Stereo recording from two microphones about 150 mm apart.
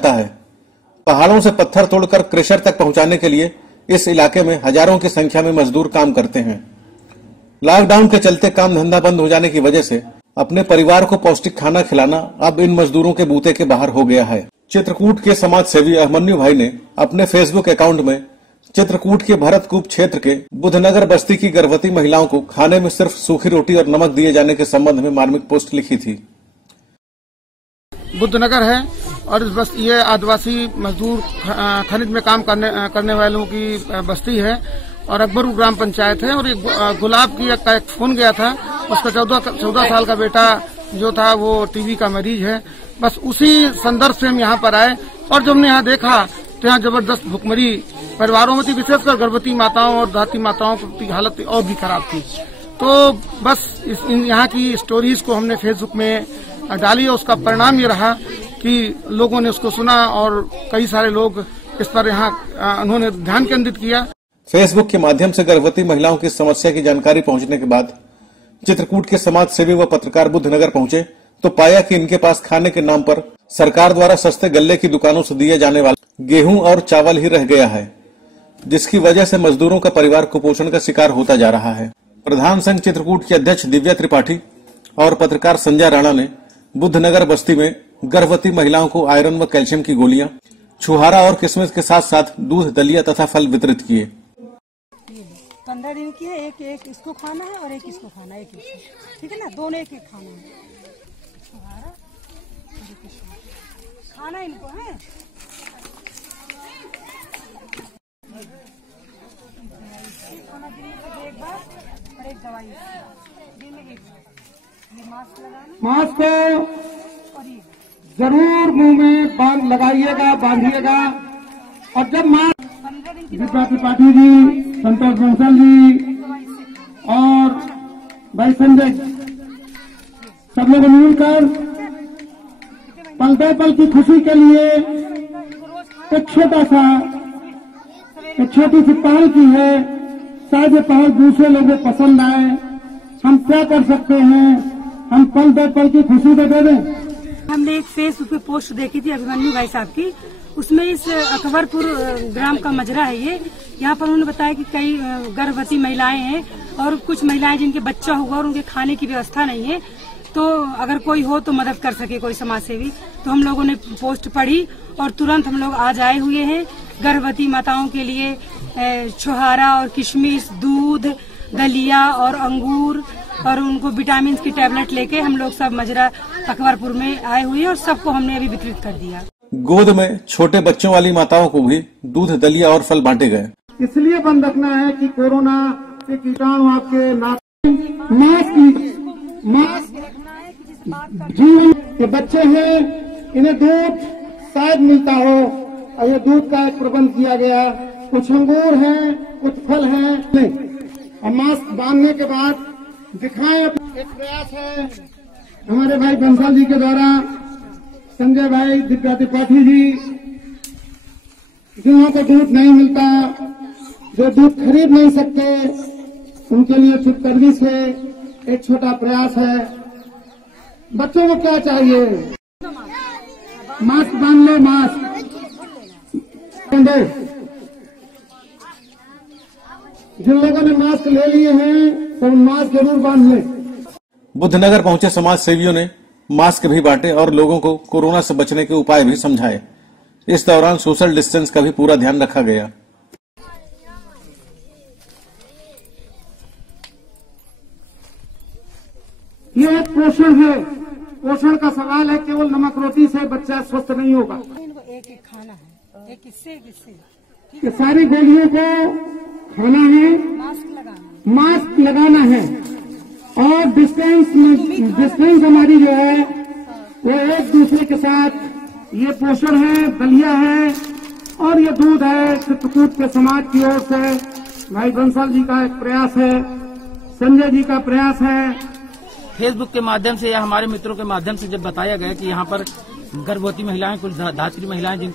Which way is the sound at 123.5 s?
30° right (ahead or behind).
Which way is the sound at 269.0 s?
Centre (ahead or behind).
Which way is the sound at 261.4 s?
65° right (ahead or behind).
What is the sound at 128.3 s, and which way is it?
Music, 40° right (ahead or behind).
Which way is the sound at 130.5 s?
30° right (ahead or behind).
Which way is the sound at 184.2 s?
15° left (ahead or behind).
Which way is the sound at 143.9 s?
30° right (ahead or behind).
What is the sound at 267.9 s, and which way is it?
Speech, 65° right (ahead or behind).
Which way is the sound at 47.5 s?
10° left (ahead or behind).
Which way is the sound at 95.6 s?
45° left (ahead or behind).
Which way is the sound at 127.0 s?
40° right (ahead or behind).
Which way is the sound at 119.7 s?
45° right (ahead or behind).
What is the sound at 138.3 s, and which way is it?
Music, 35° right (ahead or behind).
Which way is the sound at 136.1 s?
20° right (ahead or behind).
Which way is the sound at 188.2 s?
60° right (ahead or behind).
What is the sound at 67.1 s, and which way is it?
A man's voice, 40° right (ahead or behind).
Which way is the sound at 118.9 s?
75° right (ahead or behind).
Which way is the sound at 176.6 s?
20° left (ahead or behind).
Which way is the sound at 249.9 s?
10° right (ahead or behind).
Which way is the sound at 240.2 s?
35° left (ahead or behind).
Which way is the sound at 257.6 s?
70° right (ahead or behind).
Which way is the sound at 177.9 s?
5° left (ahead or behind).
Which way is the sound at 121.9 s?
55° right (ahead or behind).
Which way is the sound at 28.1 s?
10° left (ahead or behind).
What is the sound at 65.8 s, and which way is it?
A man's voice, 40° right (ahead or behind).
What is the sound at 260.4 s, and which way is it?
Speech, 20° left (ahead or behind).